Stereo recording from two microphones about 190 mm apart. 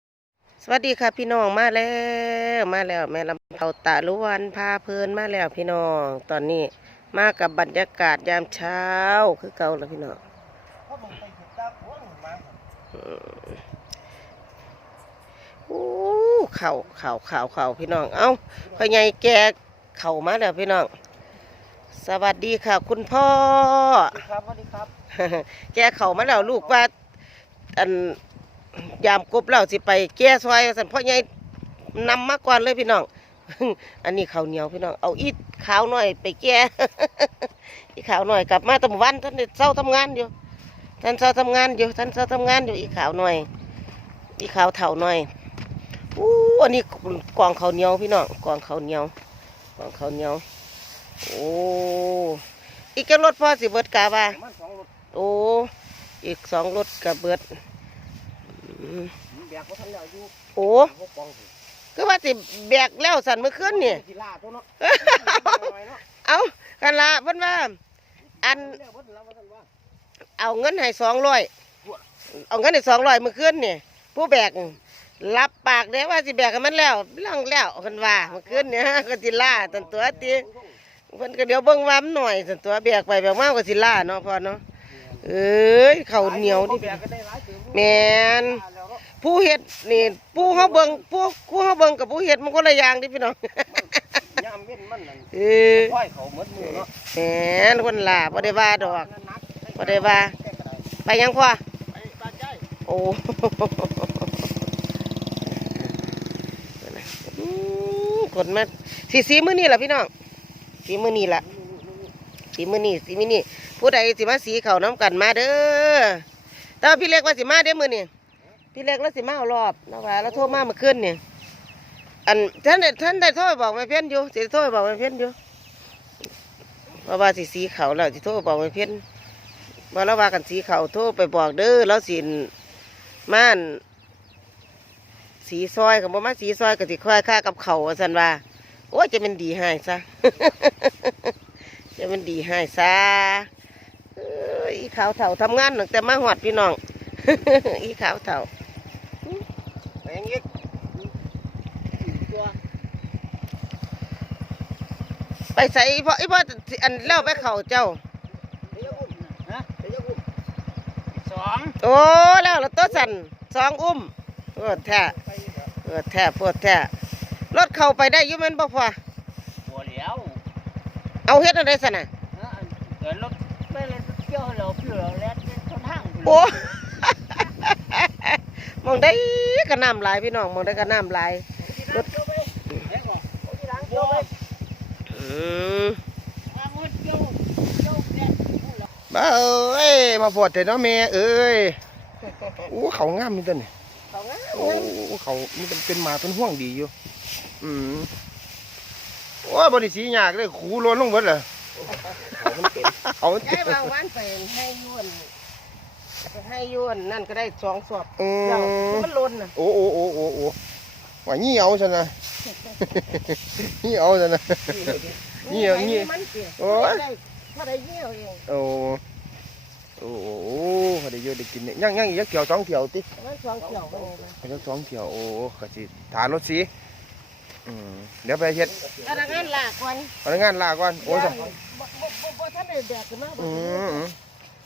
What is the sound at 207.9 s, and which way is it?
Speech, 15° right (ahead or behind).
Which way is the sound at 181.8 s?
50° left (ahead or behind).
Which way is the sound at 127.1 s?
Centre (ahead or behind).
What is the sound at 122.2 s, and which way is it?
Speech, centre (ahead or behind).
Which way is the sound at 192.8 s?
10° right (ahead or behind).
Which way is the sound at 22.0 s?
Centre (ahead or behind).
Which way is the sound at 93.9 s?
Centre (ahead or behind).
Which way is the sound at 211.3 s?
20° right (ahead or behind).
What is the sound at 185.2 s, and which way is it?
Speech, centre (ahead or behind).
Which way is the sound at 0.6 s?
Centre (ahead or behind).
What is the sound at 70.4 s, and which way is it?
Speech, centre (ahead or behind).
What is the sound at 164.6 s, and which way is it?
Speech, centre (ahead or behind).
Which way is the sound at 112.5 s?
Centre (ahead or behind).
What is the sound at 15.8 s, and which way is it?
Speech, centre (ahead or behind).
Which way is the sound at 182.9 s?
55° right (ahead or behind).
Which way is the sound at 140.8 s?
Centre (ahead or behind).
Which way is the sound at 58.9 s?
Centre (ahead or behind).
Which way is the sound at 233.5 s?
20° right (ahead or behind).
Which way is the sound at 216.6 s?
15° right (ahead or behind).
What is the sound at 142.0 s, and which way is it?
Speech, centre (ahead or behind).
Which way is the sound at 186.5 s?
45° right (ahead or behind).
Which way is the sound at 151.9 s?
50° right (ahead or behind).